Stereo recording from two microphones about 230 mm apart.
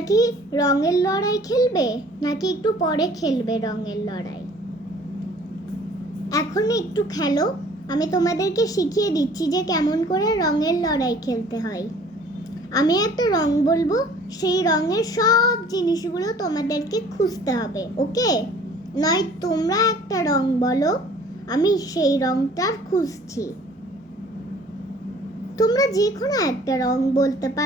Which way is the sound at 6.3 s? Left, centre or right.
Centre.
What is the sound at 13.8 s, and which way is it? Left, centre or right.
Child singing, centre.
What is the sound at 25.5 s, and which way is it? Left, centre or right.
Child singing, centre.